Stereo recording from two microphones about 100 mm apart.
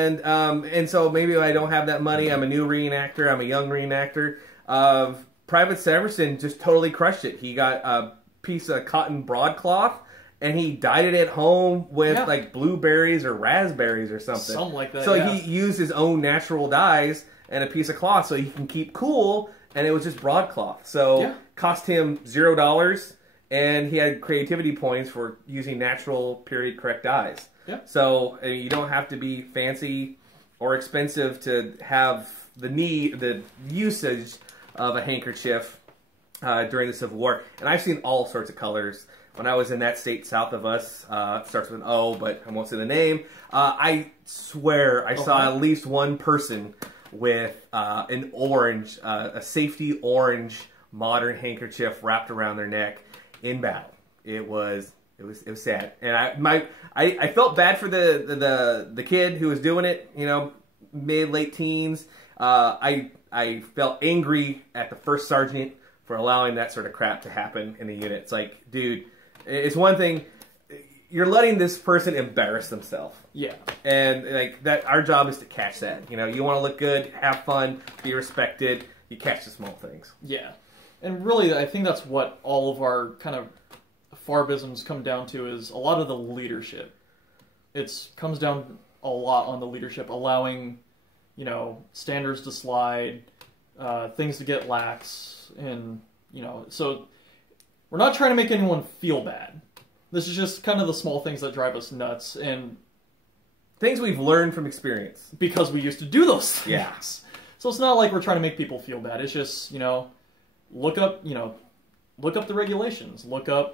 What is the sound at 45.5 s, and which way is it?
Speech, 35° right (ahead or behind).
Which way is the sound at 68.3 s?
40° right (ahead or behind).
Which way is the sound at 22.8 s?
35° right (ahead or behind).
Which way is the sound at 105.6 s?
40° left (ahead or behind).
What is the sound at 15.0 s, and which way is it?
Speech, 35° right (ahead or behind).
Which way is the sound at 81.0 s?
40° left (ahead or behind).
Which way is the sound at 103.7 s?
35° right (ahead or behind).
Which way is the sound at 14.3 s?
40° left (ahead or behind).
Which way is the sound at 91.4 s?
40° left (ahead or behind).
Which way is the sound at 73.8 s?
40° right (ahead or behind).